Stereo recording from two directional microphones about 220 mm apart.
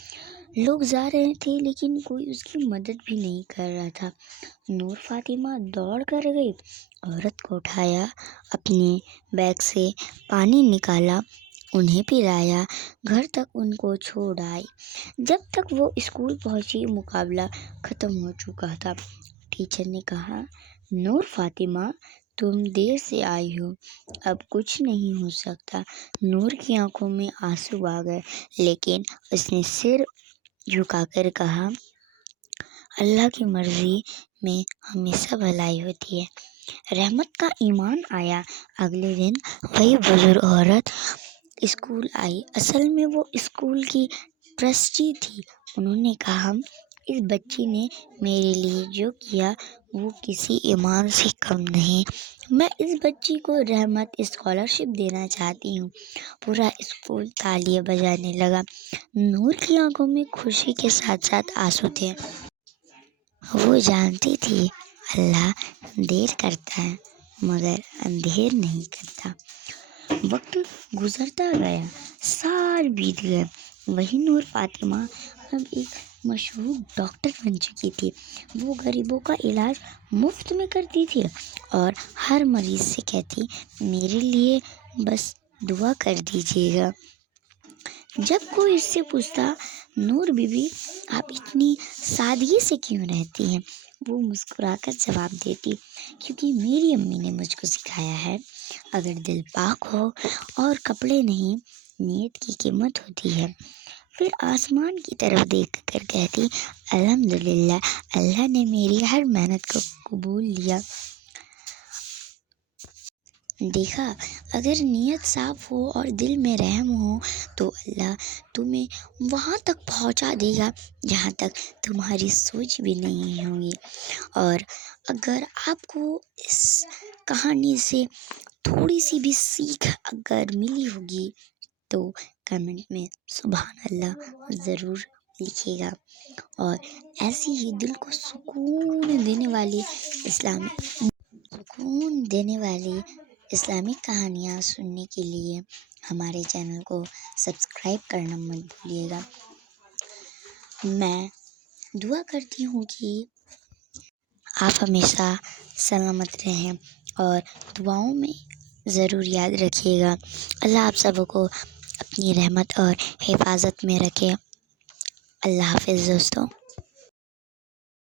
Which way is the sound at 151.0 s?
60° right (ahead or behind).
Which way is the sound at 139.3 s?
60° right (ahead or behind).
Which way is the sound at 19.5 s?
60° right (ahead or behind).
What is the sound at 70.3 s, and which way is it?
Speech, 40° right (ahead or behind).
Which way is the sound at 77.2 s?
55° right (ahead or behind).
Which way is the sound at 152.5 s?
35° right (ahead or behind).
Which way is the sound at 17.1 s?
55° right (ahead or behind).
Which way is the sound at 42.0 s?
60° right (ahead or behind).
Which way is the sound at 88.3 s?
45° right (ahead or behind).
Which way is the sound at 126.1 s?
60° right (ahead or behind).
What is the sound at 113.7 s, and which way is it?
Speech, 60° right (ahead or behind).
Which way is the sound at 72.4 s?
35° right (ahead or behind).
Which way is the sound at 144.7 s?
60° right (ahead or behind).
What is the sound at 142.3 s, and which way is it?
Speech, 60° right (ahead or behind).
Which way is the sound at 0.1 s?
45° right (ahead or behind).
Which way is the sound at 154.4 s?
60° right (ahead or behind).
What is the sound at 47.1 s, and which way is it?
Speech, 45° right (ahead or behind).